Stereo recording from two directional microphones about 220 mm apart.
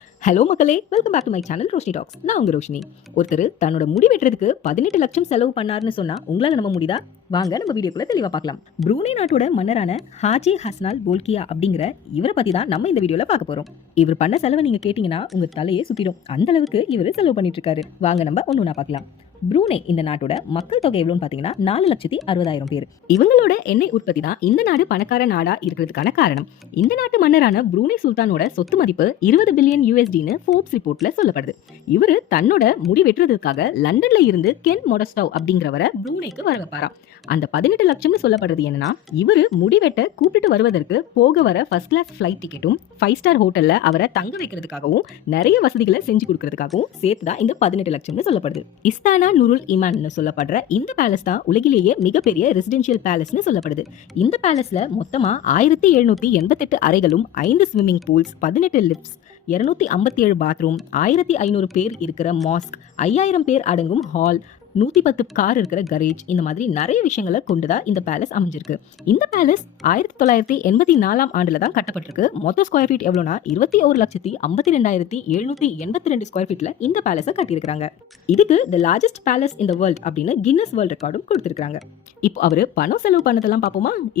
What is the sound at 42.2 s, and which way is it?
A woman's voice, 50° left (ahead or behind).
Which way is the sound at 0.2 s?
35° left (ahead or behind).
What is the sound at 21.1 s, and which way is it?
Speech, 25° left (ahead or behind).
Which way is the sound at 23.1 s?
45° left (ahead or behind).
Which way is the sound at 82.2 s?
40° left (ahead or behind).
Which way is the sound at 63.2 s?
30° left (ahead or behind).